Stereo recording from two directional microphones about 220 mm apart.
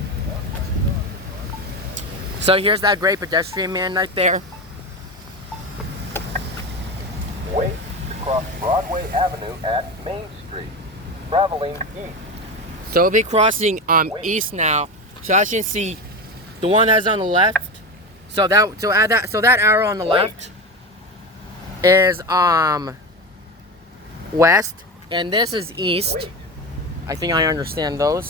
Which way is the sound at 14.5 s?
30° right (ahead or behind).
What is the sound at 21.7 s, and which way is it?
Speech, 10° right (ahead or behind).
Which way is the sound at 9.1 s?
20° right (ahead or behind).